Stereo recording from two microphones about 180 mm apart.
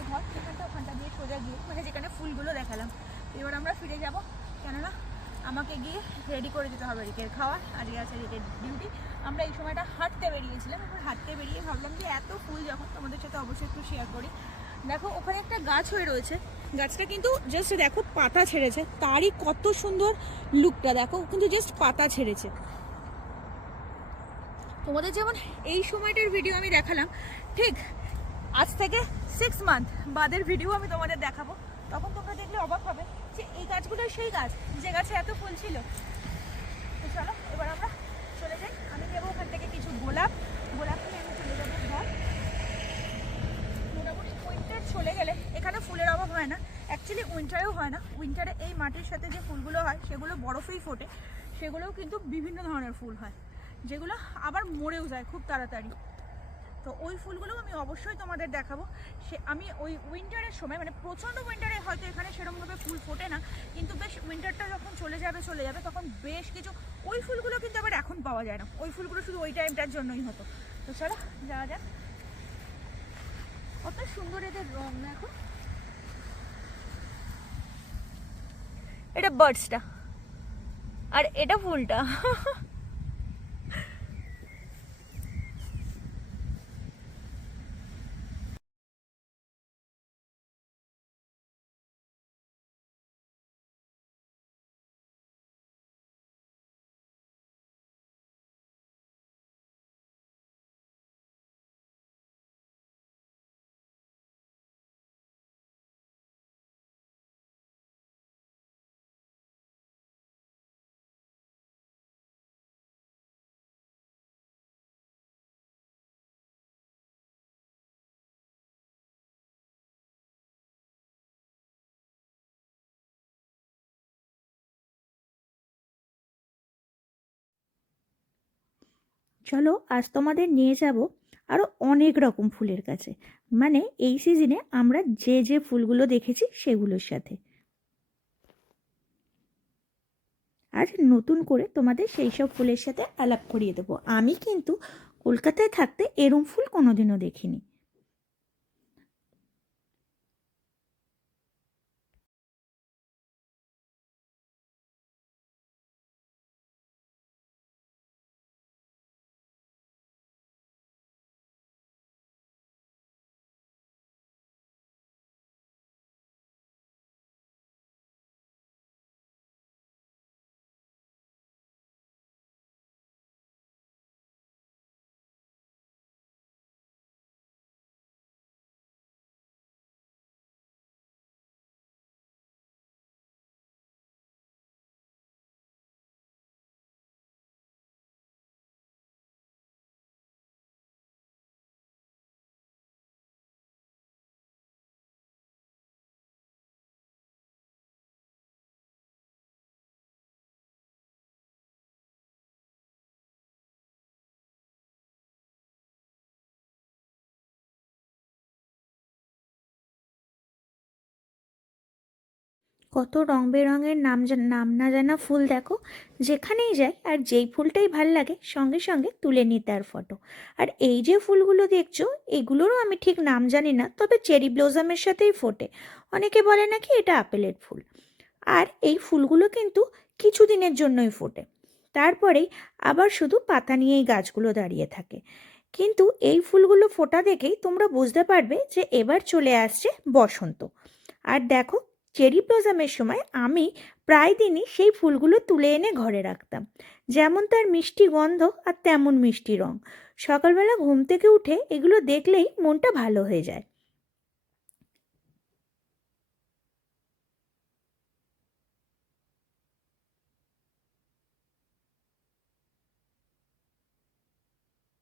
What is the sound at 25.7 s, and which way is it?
Speech, 50° right (ahead or behind).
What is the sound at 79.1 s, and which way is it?
Speech, 10° left (ahead or behind).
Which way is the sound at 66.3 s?
Centre (ahead or behind).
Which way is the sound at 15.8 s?
55° right (ahead or behind).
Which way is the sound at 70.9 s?
Centre (ahead or behind).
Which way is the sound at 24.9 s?
25° right (ahead or behind).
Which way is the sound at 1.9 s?
15° right (ahead or behind).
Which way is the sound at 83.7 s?
10° left (ahead or behind).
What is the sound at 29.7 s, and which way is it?
Speech, 10° right (ahead or behind).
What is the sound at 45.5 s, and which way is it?
Speech, centre (ahead or behind).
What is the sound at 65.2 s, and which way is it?
Speech, 5° right (ahead or behind).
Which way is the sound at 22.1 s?
35° right (ahead or behind).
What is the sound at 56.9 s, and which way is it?
Speech, 5° right (ahead or behind).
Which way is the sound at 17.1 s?
35° right (ahead or behind).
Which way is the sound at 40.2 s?
15° left (ahead or behind).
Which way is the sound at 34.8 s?
5° right (ahead or behind).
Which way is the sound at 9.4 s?
5° right (ahead or behind).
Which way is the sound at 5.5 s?
10° right (ahead or behind).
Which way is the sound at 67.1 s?
15° left (ahead or behind).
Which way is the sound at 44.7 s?
10° left (ahead or behind).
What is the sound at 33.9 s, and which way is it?
Speech, 20° right (ahead or behind).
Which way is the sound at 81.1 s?
10° left (ahead or behind).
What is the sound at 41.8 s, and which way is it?
Vehicle, 60° right (ahead or behind).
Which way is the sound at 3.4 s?
10° right (ahead or behind).